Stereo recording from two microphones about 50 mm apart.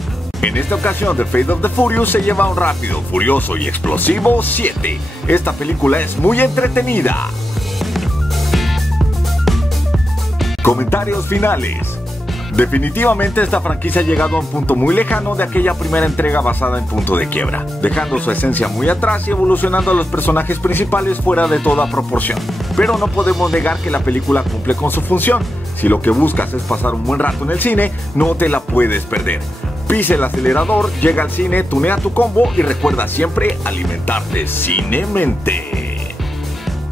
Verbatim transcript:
En esta ocasión, The Fate of the Furious se lleva un rápido, furioso y explosivo siete. Esta película es muy entretenida. Comentarios finales. Definitivamente esta franquicia ha llegado a un punto muy lejano de aquella primera entrega basada en Punto de Quiebra, dejando su esencia muy atrás y evolucionando a los personajes principales fuera de toda proporción. Pero no podemos negar que la película cumple con su función. Si lo que buscas es pasar un buen rato en el cine, no te la puedes perder. Pisa el acelerador, llega al cine, tunea tu combo y recuerda siempre alimentarte cinemente.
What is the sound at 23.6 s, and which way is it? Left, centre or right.
Speech, left.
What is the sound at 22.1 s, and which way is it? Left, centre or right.
Speech, left.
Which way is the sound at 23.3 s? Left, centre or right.
Centre.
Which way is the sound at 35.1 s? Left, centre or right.
Left.